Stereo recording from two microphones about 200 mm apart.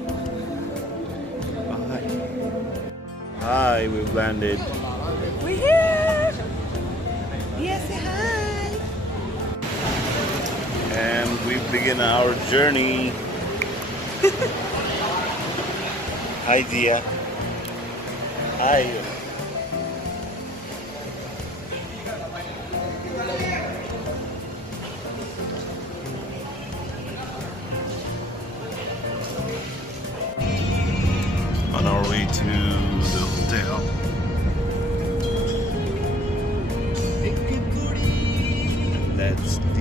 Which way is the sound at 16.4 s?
40° left (ahead or behind).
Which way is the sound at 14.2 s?
10° left (ahead or behind).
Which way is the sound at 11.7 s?
15° left (ahead or behind).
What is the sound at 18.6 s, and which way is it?
Speech, 45° left (ahead or behind).